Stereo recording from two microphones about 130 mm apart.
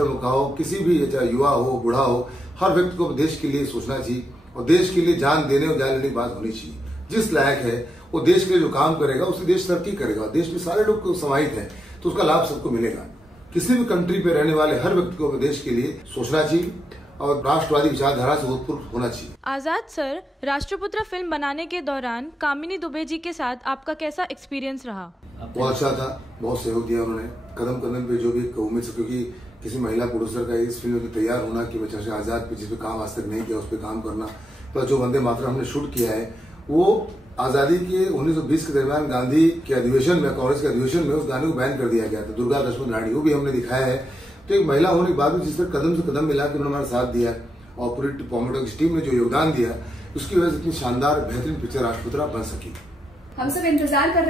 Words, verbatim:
हो, किसी भी चाहे युवा हो बूढ़ा हो, हर व्यक्ति को देश के लिए सोचना चाहिए और देश के लिए जान देने और जान लेने की बात होनी चाहिए। जिस लायक है वो देश के लिए जो काम करेगा उससे देश तरक्की करेगा। देश में सारे लोग समाहित हैं तो उसका लाभ सबको मिलेगा। किसी भी कंट्री पे रहने वाले हर व्यक्ति को देश के लिए सोचना चाहिए और राष्ट्रवादी विचारधारा से उत्पुष्ट होना चाहिए। आजाद सर, राष्ट्रपुत्र फिल्म बनाने के दौरान कामिनी दुबे जी के साथ आपका कैसा एक्सपीरियंस रहा? बहुत अच्छा था, बहुत सहयोग दिया उन्होंने कदम कदम पे, जो भी उम्मीद से, क्योंकि किसी महिला प्रोड्यूसर का इस फिल्म में तैयार होना कि चर्चा आजाद पे जिस पे काम आज तक नहीं किया उस पर काम करना, तो जो वंदे मातरम हमने शूट किया है वो आजादी के उन्नीस सौ बीस के दरमियान गांधी के अधिवेशन में, कांग्रेस के अधिवेशन में उस गाने को बैन कर दिया गया था, दुर्गा लक्ष्मण रानी, वो भी हमने दिखाया है। तो एक महिला होने के बाद भी जिस तरह कदम से कदम मिला के उन्होंने हमारा साथ दिया और पूरी पॉमेटो टीम ने जो योगदान दिया उसकी वजह से इतनी शानदार बेहतरीन पिक्चर राष्ट्रपुत्र बन सकी। हम सब इंतजार कर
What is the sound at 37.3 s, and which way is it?
A man's voice, centre (ahead or behind).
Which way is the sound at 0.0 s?
5° left (ahead or behind).